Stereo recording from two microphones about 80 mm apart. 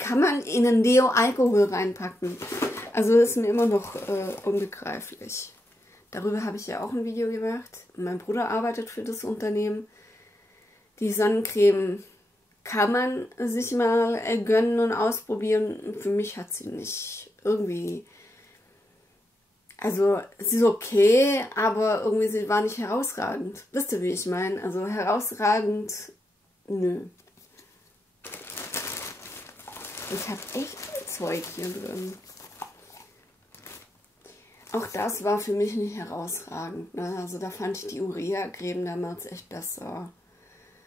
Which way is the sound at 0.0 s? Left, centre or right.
Left.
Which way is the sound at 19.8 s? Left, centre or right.
Left.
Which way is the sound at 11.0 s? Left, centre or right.
Left.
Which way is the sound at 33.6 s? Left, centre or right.
Left.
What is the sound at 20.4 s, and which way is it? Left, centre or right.
Speech, left.